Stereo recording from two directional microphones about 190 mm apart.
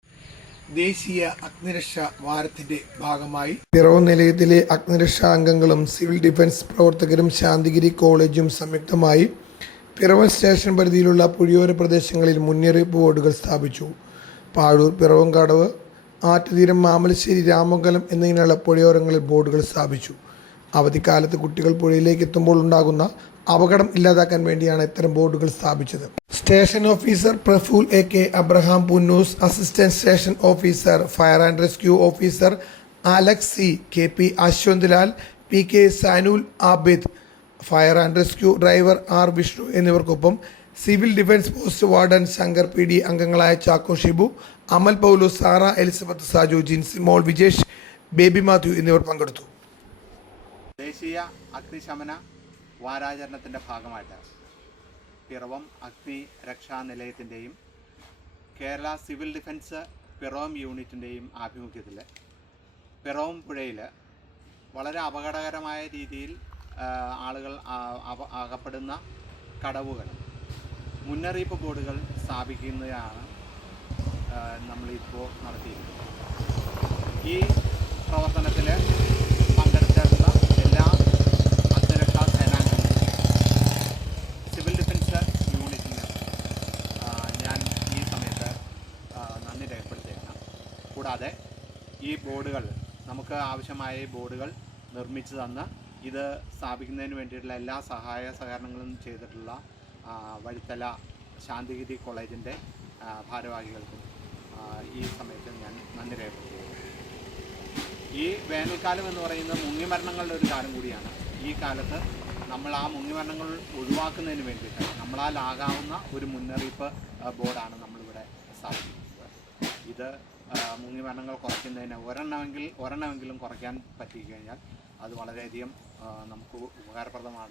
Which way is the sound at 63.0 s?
Centre (ahead or behind).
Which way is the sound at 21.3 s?
45° left (ahead or behind).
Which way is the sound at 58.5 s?
Centre (ahead or behind).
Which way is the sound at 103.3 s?
Centre (ahead or behind).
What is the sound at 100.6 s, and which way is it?
Speech, centre (ahead or behind).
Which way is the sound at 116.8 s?
Centre (ahead or behind).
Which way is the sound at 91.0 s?
Centre (ahead or behind).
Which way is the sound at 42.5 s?
50° left (ahead or behind).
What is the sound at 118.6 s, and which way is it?
Speech, centre (ahead or behind).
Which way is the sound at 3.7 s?
50° left (ahead or behind).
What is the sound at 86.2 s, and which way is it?
Vehicle, 25° right (ahead or behind).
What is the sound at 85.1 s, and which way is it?
Vehicle, centre (ahead or behind).